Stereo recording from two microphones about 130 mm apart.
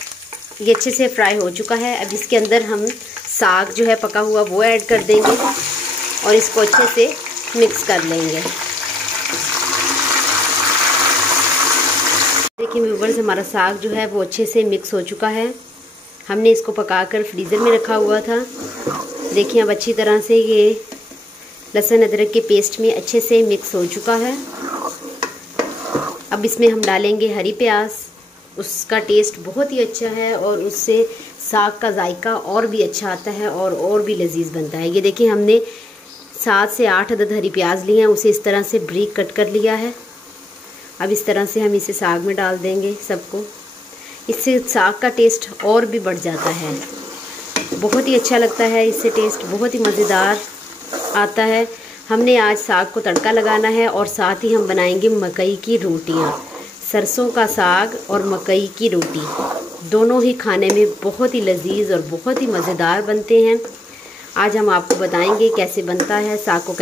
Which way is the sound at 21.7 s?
Centre (ahead or behind).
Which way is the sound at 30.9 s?
20° left (ahead or behind).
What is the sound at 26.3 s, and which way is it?
A woman's voice, centre (ahead or behind).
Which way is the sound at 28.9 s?
Centre (ahead or behind).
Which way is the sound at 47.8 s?
5° left (ahead or behind).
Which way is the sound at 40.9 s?
5° left (ahead or behind).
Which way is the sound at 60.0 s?
5° left (ahead or behind).